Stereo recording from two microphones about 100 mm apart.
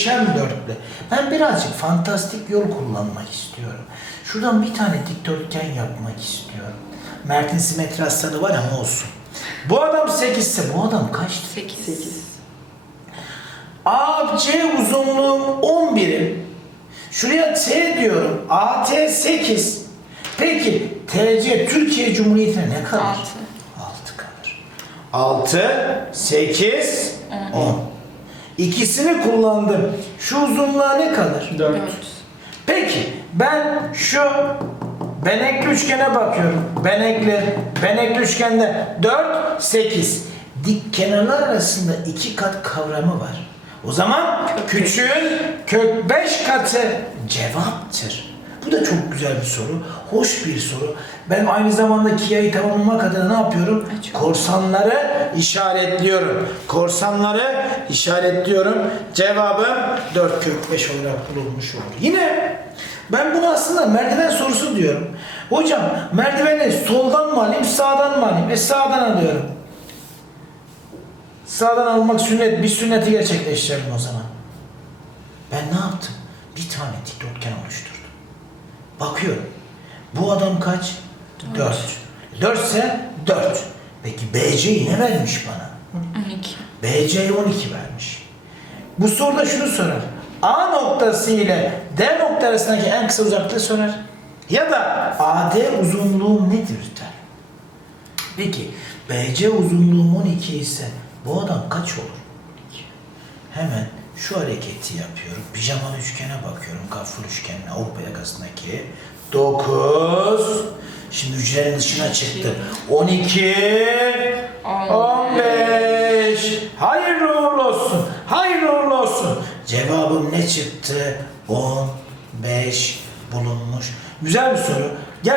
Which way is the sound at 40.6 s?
25° right (ahead or behind).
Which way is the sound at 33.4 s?
20° right (ahead or behind).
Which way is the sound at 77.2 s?
40° right (ahead or behind).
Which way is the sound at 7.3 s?
20° right (ahead or behind).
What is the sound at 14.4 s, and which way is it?
Speech, 25° right (ahead or behind).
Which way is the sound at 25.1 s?
20° right (ahead or behind).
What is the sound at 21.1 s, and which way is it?
Speech, 20° right (ahead or behind).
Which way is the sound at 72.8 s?
20° right (ahead or behind).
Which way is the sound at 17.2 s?
25° right (ahead or behind).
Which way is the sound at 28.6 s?
25° right (ahead or behind).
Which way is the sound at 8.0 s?
35° right (ahead or behind).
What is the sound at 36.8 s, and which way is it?
Speech, 25° right (ahead or behind).